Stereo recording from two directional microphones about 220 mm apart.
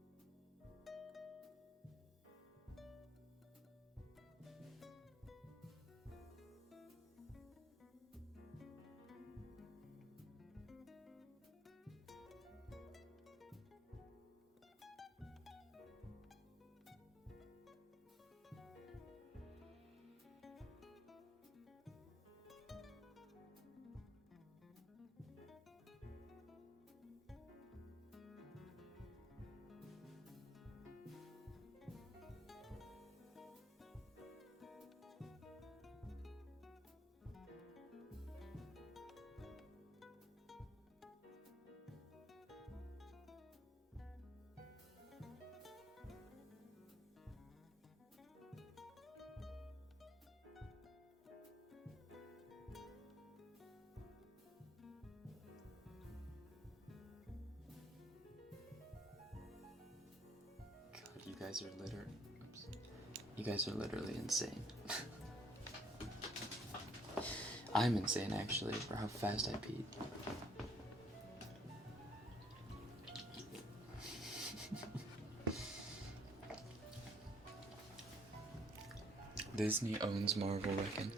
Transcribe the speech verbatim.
You guys are literally, oops, you guys are literally insane. I'm insane actually for how fast I peed. Disney owns Marvel, reckon.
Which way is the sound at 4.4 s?
Centre (ahead or behind).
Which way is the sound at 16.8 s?
Centre (ahead or behind).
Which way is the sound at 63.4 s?
5° right (ahead or behind).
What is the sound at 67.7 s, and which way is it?
Speech, 5° right (ahead or behind).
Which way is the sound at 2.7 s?
Centre (ahead or behind).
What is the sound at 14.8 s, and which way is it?
Music, centre (ahead or behind).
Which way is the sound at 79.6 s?
10° right (ahead or behind).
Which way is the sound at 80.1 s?
25° right (ahead or behind).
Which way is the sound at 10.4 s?
Centre (ahead or behind).